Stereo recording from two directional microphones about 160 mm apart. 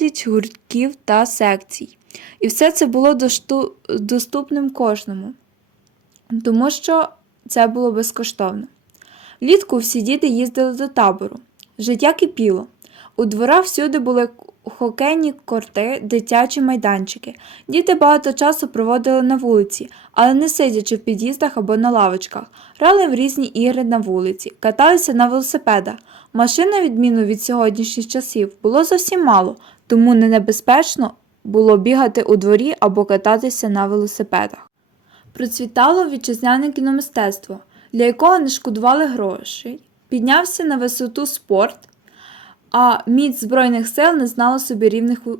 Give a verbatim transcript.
гуртків та секцій. І все це було доступним кожному, тому що це було безкоштовно. Влітку всі діти їздили до табору. Життя кипіло. У дворах всюди були хокейні корти, дитячі майданчики. Діти багато часу проводили на вулиці, але не сидячи в під'їздах або на лавочках. Грали в різні ігри на вулиці, каталися на велосипедах. Машин, на відміну від сьогоднішніх часів, було зовсім мало, тому не небезпечно було бігати у дворі або кататися на велосипедах. Процвітало вітчизняне кіномистецтво, для якого не шкодували грошей. Піднявся на висоту спорт, а міць Збройних сил не знала собі рівних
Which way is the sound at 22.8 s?
35° right (ahead or behind).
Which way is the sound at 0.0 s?
55° right (ahead or behind).